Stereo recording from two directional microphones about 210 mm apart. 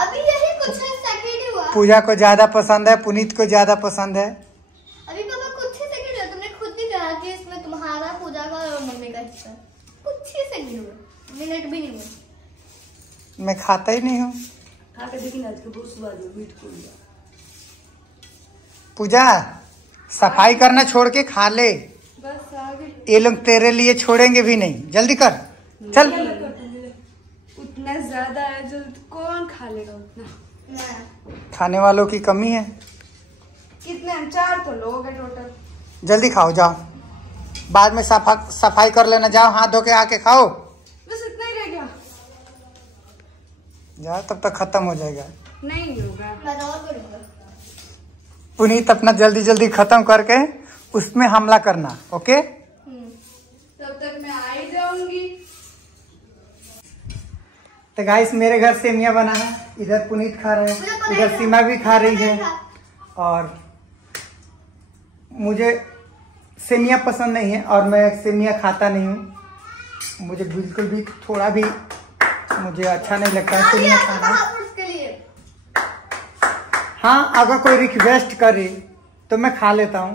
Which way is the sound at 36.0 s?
15° left (ahead or behind).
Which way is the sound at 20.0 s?
10° left (ahead or behind).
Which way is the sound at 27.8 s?
Centre (ahead or behind).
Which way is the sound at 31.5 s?
10° left (ahead or behind).